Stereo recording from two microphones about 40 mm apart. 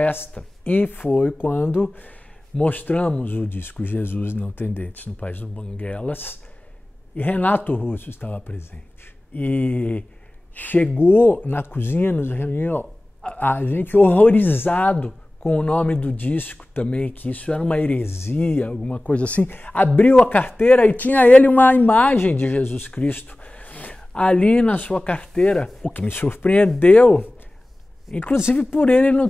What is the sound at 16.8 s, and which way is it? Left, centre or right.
Speech, left.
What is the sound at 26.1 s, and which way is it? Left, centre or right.
Speech, left.